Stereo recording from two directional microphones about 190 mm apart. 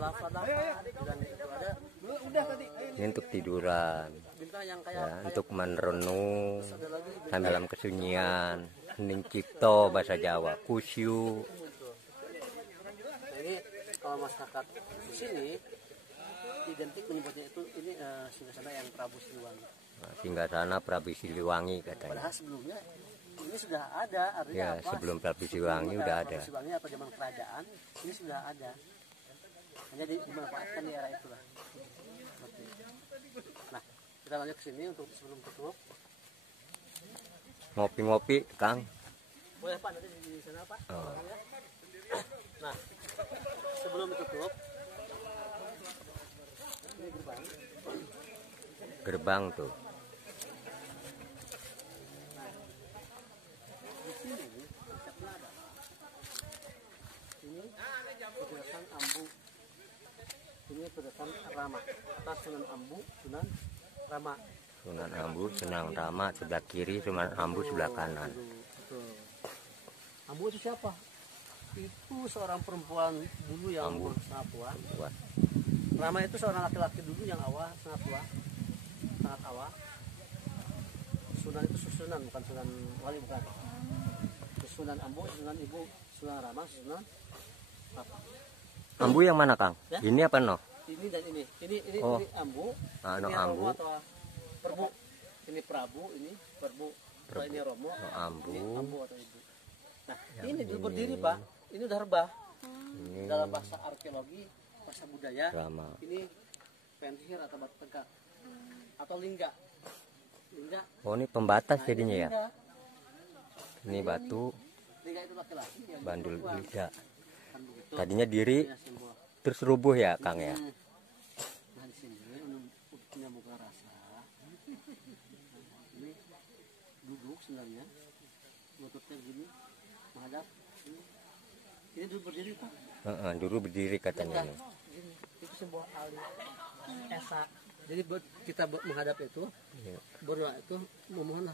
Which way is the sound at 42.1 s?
10° left (ahead or behind).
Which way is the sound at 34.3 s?
5° left (ahead or behind).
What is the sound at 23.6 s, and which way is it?
Speech, 15° left (ahead or behind).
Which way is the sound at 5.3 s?
5° left (ahead or behind).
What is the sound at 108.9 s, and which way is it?
Speech, 60° left (ahead or behind).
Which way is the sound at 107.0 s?
55° left (ahead or behind).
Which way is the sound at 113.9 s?
Centre (ahead or behind).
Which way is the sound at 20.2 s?
Centre (ahead or behind).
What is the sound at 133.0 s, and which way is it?
Speech, centre (ahead or behind).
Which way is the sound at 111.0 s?
10° right (ahead or behind).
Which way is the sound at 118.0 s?
Centre (ahead or behind).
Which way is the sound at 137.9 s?
60° right (ahead or behind).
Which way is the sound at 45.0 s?
55° right (ahead or behind).